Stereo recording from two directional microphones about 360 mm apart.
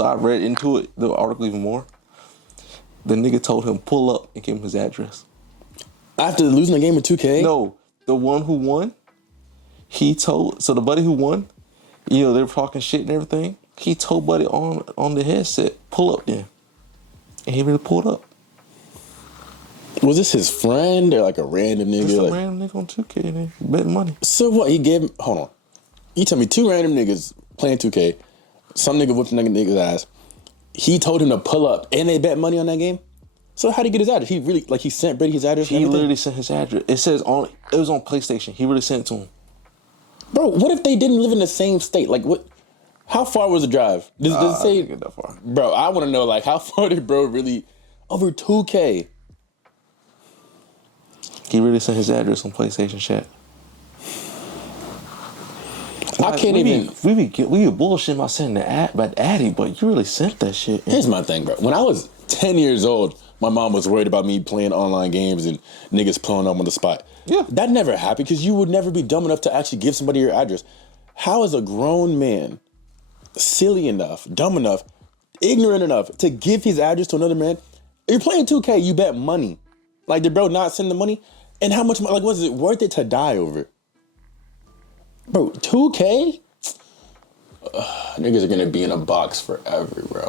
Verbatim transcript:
I read into it, the article even more. The nigga told him pull up and gave him his address. After losing the game in two K? No, the one who won, he told, so the buddy who won, you know, they were talking shit and everything. He told buddy on, on the headset, pull up then. And he really pulled up. Was this his friend or like a random nigga? Just a like, random nigga on two K and they betting money. So what, he gave him, hold on. You tell me two random niggas playing two K, some nigga whooped another nigga's ass. He told him to pull up and they bet money on that game? So how did he get his address? He really, like he sent Brady his address? He literally sent his address. It says on, it was on PlayStation. He really sent it to him. Bro, what if they didn't live in the same state? Like what, how far was the drive? Does, does uh, it say? I didn't get that far. Bro, I want to know like how far did bro really, over two K? He really sent his address on PlayStation chat. I can't we even. Be, we be we be bullshitting about sending the ad, but Addy, but you really sent that shit. Here's my thing, bro. When I was ten years old, my mom was worried about me playing online games and niggas pulling up on the spot. Yeah, that never happened because you would never be dumb enough to actually give somebody your address. How is a grown man silly enough, dumb enough, ignorant enough to give his address to another man? You're playing two K. You bet money. Like, did bro not send the money? And how much? Like, was it worth it to die over? Bro, two K? Ugh, niggas are gonna be in a box forever, bro.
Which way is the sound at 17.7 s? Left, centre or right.
Right.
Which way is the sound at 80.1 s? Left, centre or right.
Left.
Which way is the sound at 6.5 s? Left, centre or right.
Left.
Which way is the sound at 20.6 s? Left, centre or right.
Centre.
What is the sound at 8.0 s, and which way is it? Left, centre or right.
Speech, centre.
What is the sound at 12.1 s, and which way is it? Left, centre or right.
Speech, centre.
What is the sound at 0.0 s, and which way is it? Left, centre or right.
Speech, centre.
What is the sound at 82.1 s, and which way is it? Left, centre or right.
Speech, left.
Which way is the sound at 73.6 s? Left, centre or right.
Left.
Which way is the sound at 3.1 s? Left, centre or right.
Centre.